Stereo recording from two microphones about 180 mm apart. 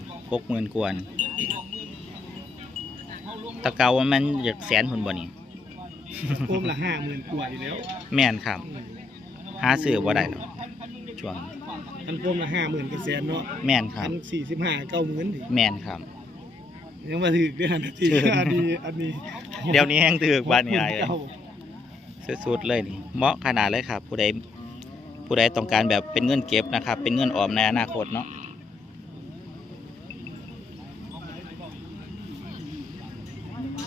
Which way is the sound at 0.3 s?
5° right (ahead or behind).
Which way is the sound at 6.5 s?
75° right (ahead or behind).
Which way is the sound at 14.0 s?
90° right.